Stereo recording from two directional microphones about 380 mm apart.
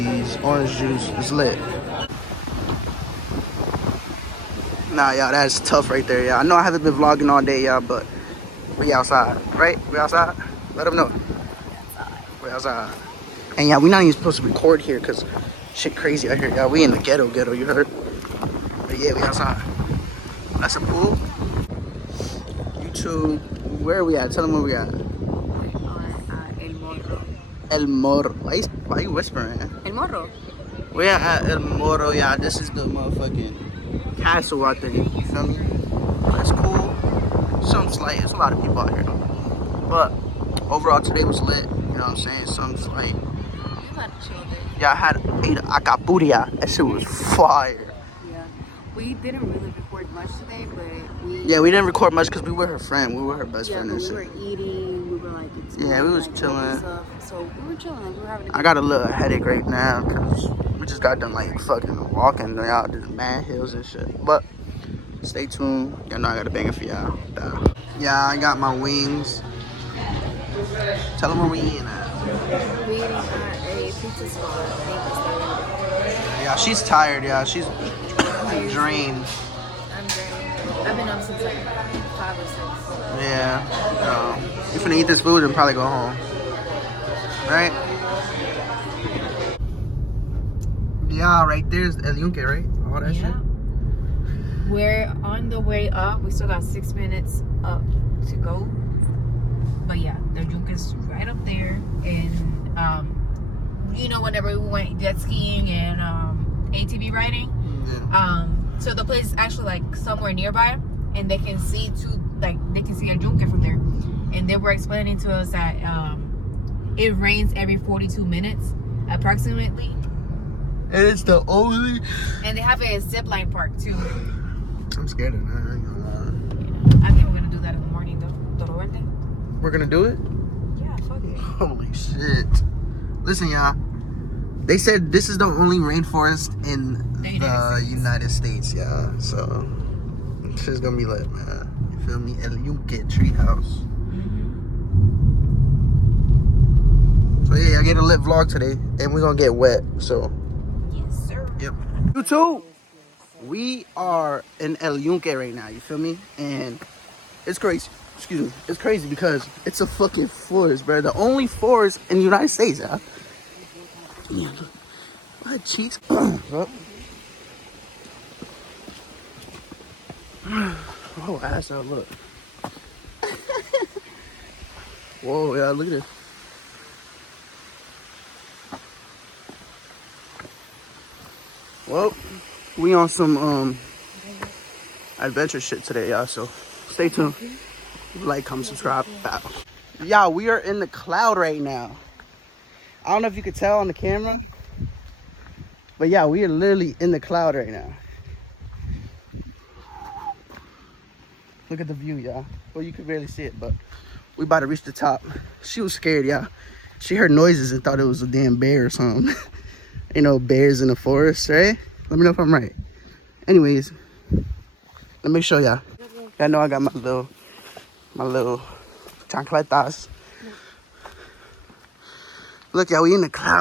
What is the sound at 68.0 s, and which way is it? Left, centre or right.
Speech, centre.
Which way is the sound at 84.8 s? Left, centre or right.
Centre.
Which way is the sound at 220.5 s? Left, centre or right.
Centre.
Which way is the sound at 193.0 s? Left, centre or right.
Centre.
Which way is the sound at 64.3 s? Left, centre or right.
Centre.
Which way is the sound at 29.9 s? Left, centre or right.
Centre.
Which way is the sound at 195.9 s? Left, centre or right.
Centre.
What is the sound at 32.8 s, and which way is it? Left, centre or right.
Speech, centre.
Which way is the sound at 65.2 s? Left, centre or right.
Centre.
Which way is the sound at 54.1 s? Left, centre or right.
Centre.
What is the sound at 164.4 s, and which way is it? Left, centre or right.
Speech, centre.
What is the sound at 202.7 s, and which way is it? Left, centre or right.
Speech, centre.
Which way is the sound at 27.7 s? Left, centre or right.
Centre.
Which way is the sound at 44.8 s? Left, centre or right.
Centre.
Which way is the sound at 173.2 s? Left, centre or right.
Centre.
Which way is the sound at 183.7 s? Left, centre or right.
Right.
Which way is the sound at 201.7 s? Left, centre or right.
Centre.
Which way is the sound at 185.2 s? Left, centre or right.
Centre.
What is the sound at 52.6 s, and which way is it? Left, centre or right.
Speech, centre.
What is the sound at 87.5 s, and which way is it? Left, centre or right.
Speech, centre.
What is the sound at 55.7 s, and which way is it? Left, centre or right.
Speech, centre.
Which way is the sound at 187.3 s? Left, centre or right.
Right.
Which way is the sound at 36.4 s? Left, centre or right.
Centre.